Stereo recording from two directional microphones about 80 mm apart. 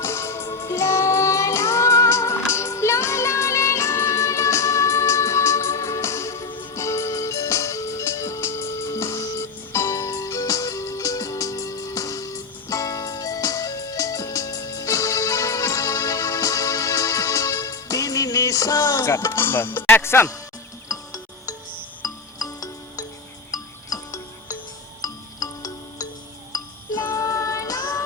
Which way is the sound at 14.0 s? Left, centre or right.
Left.